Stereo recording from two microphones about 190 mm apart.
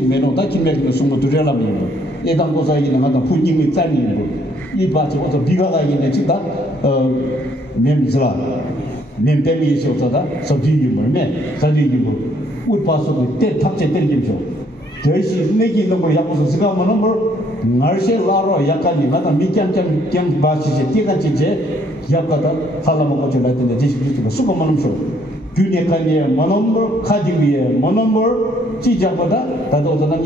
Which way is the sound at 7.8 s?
60° left (ahead or behind).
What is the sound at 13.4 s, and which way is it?
A man's voice, 55° left (ahead or behind).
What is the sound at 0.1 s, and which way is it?
A man's voice, 60° left (ahead or behind).